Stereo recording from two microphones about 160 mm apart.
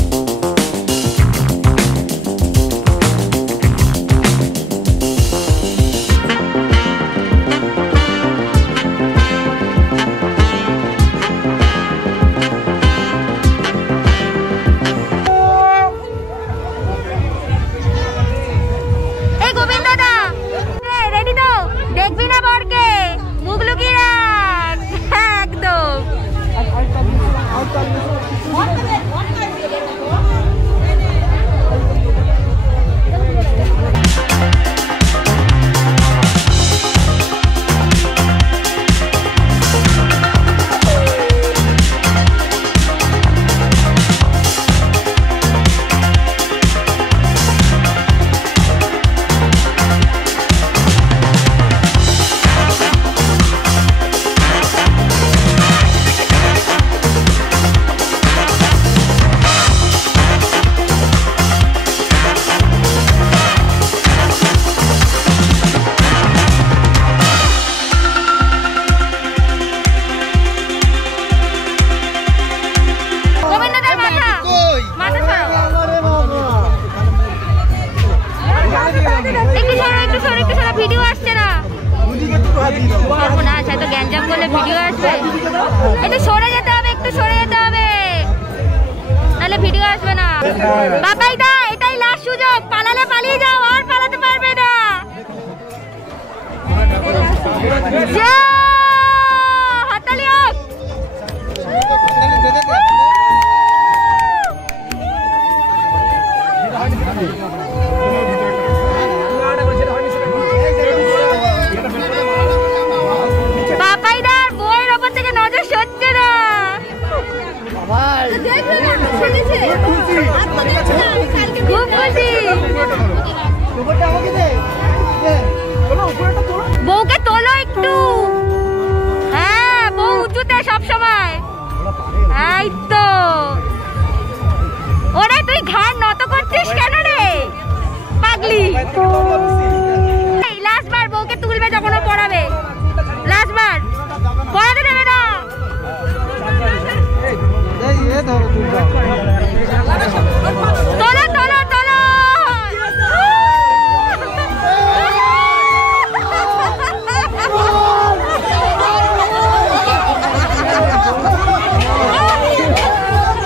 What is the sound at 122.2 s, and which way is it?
Music, centre (ahead or behind).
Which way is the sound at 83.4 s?
5° right (ahead or behind).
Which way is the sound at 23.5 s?
5° right (ahead or behind).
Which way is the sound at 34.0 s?
Centre (ahead or behind).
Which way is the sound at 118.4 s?
50° left (ahead or behind).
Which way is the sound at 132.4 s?
Centre (ahead or behind).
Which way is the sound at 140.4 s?
Centre (ahead or behind).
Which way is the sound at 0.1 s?
Centre (ahead or behind).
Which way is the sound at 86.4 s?
Centre (ahead or behind).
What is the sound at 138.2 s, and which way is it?
Speech, centre (ahead or behind).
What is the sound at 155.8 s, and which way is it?
Music, 5° right (ahead or behind).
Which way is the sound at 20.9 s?
10° right (ahead or behind).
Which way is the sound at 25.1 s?
15° right (ahead or behind).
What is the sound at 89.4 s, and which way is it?
Speech, 5° right (ahead or behind).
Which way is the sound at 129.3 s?
Centre (ahead or behind).